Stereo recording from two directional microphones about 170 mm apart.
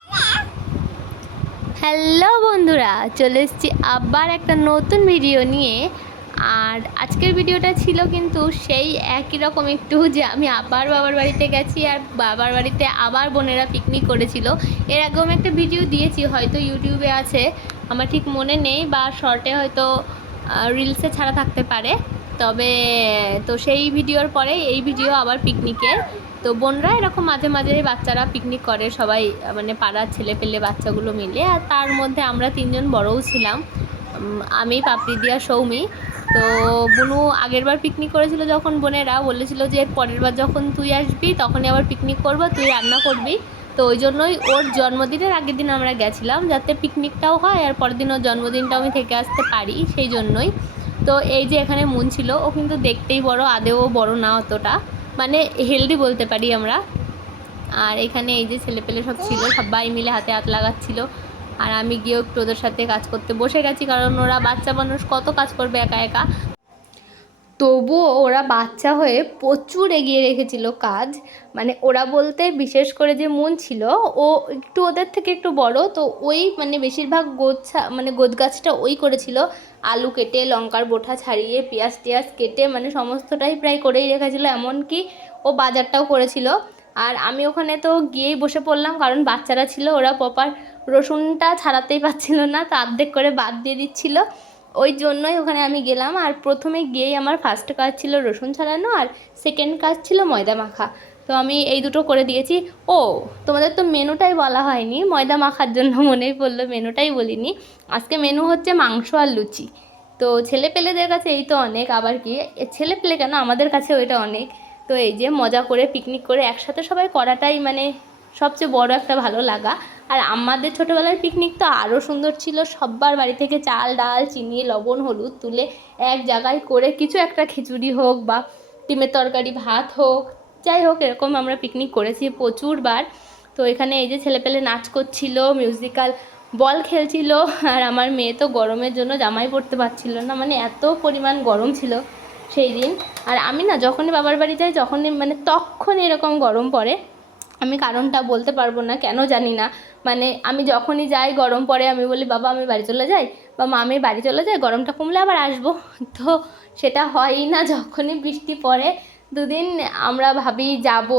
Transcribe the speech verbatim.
Hello বন্ধুরা, চলে এসেছি আবার একটা নতুন ভিডিও নিয়ে। আর আজকের ভিডিওটা ছিল কিন্তু সেই একই রকম একটু, যে আমি আবার বাবার বাড়িতে গেছি আর বাবার বাড়িতে আবার বোনেরা পিকনিক করেছিল। এর আগেও আমি একটা ভিডিও দিয়েছি, হয়তো ইউটিউবে আছে, আমার ঠিক মনে নেই, বা শর্টে হয়তো রিলসে ছাড়া থাকতে পারে। তবে তো সেই ভিডিওর পরে এই ভিডিও আবার পিকনিকের। তো বোনরা এরকম মাঝে মাঝে বাচ্চারা পিকনিক করে, সবাই মানে পাড়ার ছেলে পেলে বাচ্চাগুলো মিলে। আর তার মধ্যে আমরা তিনজন বড়ও ছিলাম, আমি, পাপড়ি দিয়া, সৌমি। তো বুনু আগের বার পিকনিক করেছিল যখন বোনেরা বলেছিল যে পরের বার যখন তুই আসবি তখনই আবার পিকনিক করবো, তুই রান্না করবি। তো ওই জন্যই ওর জন্মদিনের আগের দিন আমরা গেছিলাম, যাতে পিকনিকটাও হয় আর পরের দিন ওর জন্মদিনটাও আমি থেকে আসতে পারি, সেই জন্যই। তো এই যে এখানে মুন ছিল, ও কিন্তু দেখতেই বড়, আদেও বড় না অতটা, মানে হেলদি বলতে পারি আমরা। আর এখানে এই যে ছেলেপেলে সব ছিল, সবাই মিলে হাতে হাত লাগাচ্ছিল। আর আমি গিয়েও একটু ওদের সাথে কাজ করতে বসে গেছি, কারণ ওরা বাচ্চা মানুষ, কত কাজ করবে একা একা। তবুও ওরা বাচ্চা হয়ে প্রচুর এগিয়ে রেখেছিল কাজ। মানে ওরা বলতে বিশেষ করে যে মুন ছিল, ও একটু ওদের থেকে একটু বড়, তো ওই মানে বেশিরভাগ গোছা মানে গোছ গাছটা ওই করেছিল। আলু কেটে, লঙ্কার বোঠা ছাড়িয়ে, পেঁয়াজ টেয়াজ কেটে, মানে সমস্তটাই প্রায় করেই রেখেছিল। এমনকি ও বাজারটাও করেছিল। আর আমি ওখানে তো গিয়েই বসে পড়লাম, কারণ বাচ্চারা ছিল, ওরা প্রপার রসুনটা ছাড়াতেই পারছিল না, তো অর্ধেক করে বাদ দিয়ে দিচ্ছিল। ওই জন্যই ওখানে আমি গেলাম। আর প্রথমে গিয়েই আমার ফার্স্ট কাজ ছিল রসুন ছাড়ানো, আর সেকেন্ড কাজ ছিল ময়দা মাখা। তো আমি এই দুটো করে দিয়েছি। ও তোমাদের তো মেনুটাই বলা হয়নি, ময়দা মাখার জন্য মনেই পড়লো, মেনুটাই বলিনি। আজকে মেনু হচ্ছে মাংস আর লুচি। তো ছেলে পেলেদের কাছে এই তো অনেক, আবার কি ছেলে পেলে কেন, আমাদের কাছে ওইটা অনেক। তো এই যে মজা করে পিকনিক করে একসাথে সবাই করাটাই মানে সবচেয়ে বড় একটা ভালো লাগা। আর আমাদের ছোটোবেলার পিকনিক তো আরও সুন্দর ছিল। সবার বাড়ি থেকে চাল, ডাল, চিনি, লবণ, হলুদ তুলে এক জায়গায় করে কিছু একটা খিচুড়ি হোক বা ডিমের তরকারি, ভাত হোক, যাই হোক, এরকম আমরা পিকনিক করেছি প্রচুরবার। তো এখানে এই যে ছেলেপেলে নাচ করছিল, মিউজিক্যাল বল খেলছিল। আর আমার মেয়ে তো গরমের জন্য জামাই পরতে পারছিল না, মানে এত পরিমাণ গরম ছিল সেই দিন। আর আমি না যখনই বাবার বাড়ি যাই, যখনই মানে তখন এরকম গরম পড়ে। আমি কারণটা বলতে পারবো না, কেন জানি না, মানে আমি যখনই যাই গরম পড়ে, আমি বলি বাবা আমি বাড়ি চলে যাই, বা মা আমি বাড়ি চলে যাই, গরমটা কমলে আবার আসবো। তো সেটা হয়ই না, যখনই বৃষ্টি পড়ে দুদিন আমরা ভাবি যাব,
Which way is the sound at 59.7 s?
30° right (ahead or behind).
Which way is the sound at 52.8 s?
40° right (ahead or behind).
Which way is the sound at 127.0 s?
5° right (ahead or behind).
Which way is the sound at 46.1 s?
35° right (ahead or behind).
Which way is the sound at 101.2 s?
5° right (ahead or behind).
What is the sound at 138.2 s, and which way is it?
A woman's voice, 5° right (ahead or behind).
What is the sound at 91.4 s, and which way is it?
A woman's voice, 10° right (ahead or behind).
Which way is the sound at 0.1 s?
10° right (ahead or behind).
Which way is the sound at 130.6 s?
20° right (ahead or behind).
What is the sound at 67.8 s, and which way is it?
A woman's voice, 35° right (ahead or behind).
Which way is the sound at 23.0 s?
35° right (ahead or behind).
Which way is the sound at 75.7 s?
25° right (ahead or behind).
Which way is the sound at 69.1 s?
15° right (ahead or behind).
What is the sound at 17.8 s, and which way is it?
A woman's voice, 35° right (ahead or behind).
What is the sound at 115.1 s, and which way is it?
A woman's voice, 10° right (ahead or behind).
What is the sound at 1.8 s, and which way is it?
Speech, 60° right (ahead or behind).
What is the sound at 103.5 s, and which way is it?
A woman's voice, 20° right (ahead or behind).